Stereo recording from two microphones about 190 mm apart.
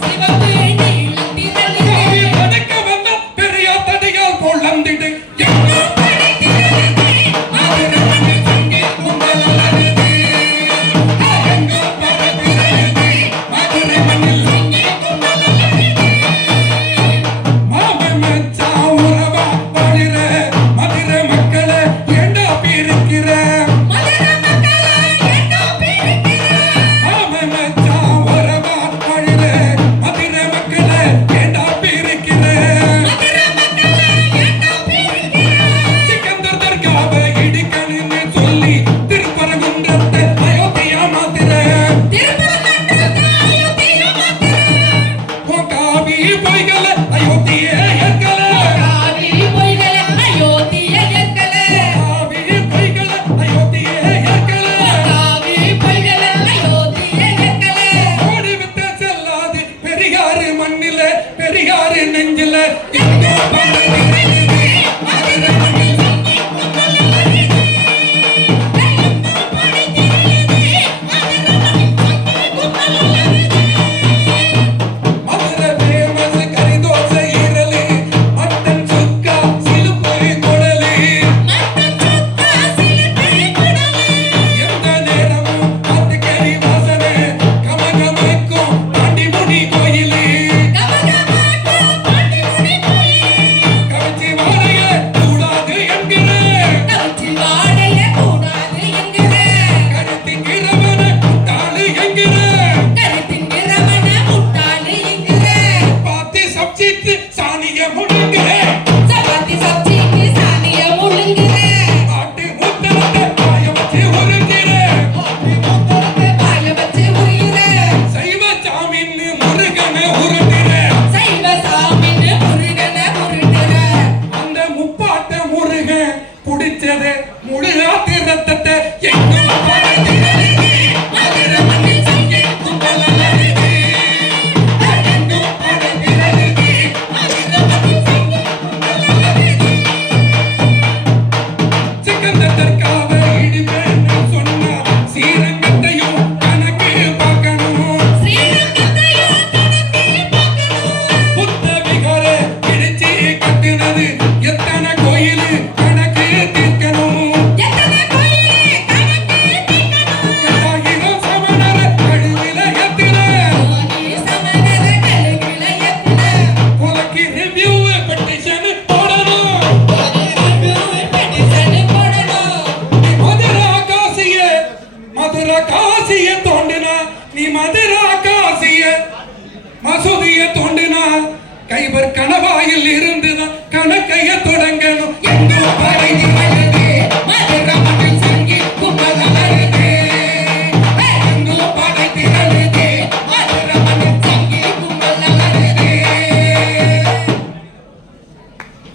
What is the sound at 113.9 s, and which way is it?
Music, 60° right (ahead or behind).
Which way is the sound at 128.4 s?
70° right (ahead or behind).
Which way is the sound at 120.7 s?
70° right (ahead or behind).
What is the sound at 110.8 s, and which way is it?
Music, 55° right (ahead or behind).